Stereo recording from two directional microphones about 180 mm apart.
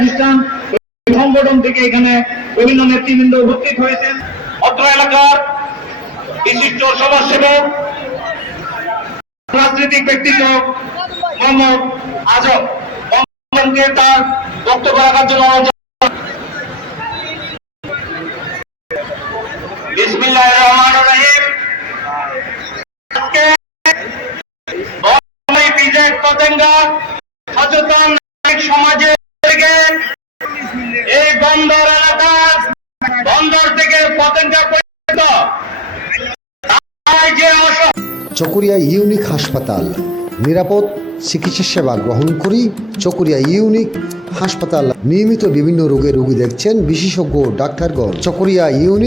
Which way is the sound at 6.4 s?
35° right (ahead or behind).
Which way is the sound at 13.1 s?
50° right (ahead or behind).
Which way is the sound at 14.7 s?
30° right (ahead or behind).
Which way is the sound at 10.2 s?
55° right (ahead or behind).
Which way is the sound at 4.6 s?
35° right (ahead or behind).